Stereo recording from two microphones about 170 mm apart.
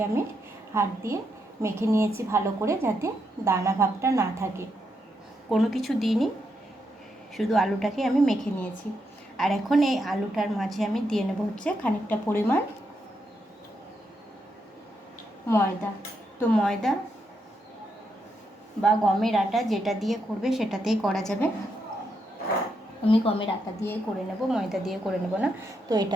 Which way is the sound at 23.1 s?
30° left (ahead or behind).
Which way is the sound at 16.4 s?
5° left (ahead or behind).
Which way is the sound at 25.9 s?
25° right (ahead or behind).